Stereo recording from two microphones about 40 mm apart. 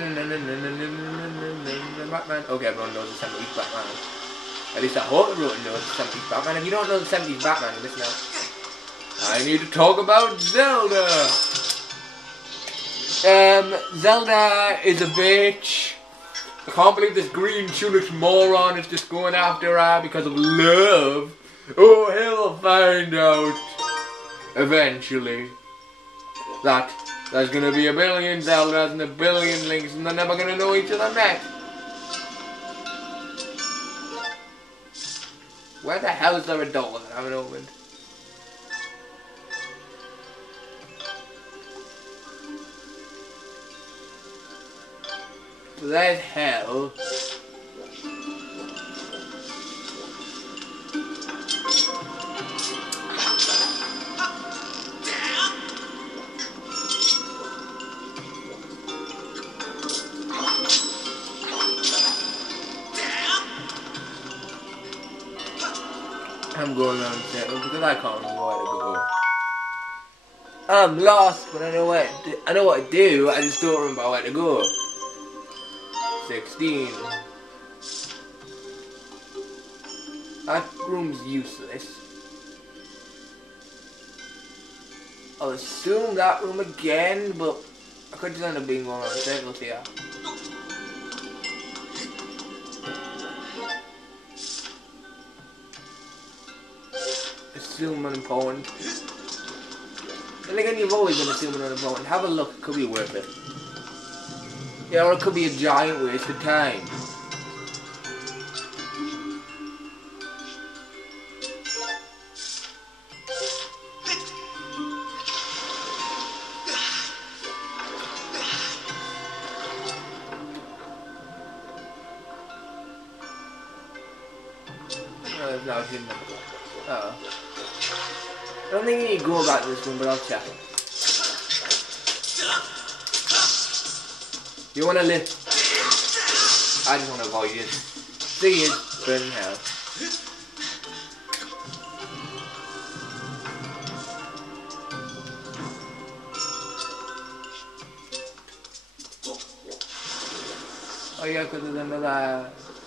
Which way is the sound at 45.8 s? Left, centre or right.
Centre.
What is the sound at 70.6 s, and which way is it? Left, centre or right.
A man's voice, right.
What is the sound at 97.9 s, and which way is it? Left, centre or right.
Speech, centre.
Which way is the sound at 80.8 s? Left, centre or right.
Right.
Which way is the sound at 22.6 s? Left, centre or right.
Right.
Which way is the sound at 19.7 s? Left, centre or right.
Right.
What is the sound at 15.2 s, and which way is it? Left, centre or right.
Speech, right.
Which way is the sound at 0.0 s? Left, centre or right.
Right.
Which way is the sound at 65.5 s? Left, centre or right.
Centre.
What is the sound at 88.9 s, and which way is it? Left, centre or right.
Speech, centre.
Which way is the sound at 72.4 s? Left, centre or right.
Right.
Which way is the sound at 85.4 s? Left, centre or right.
Centre.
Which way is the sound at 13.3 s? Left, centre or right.
Right.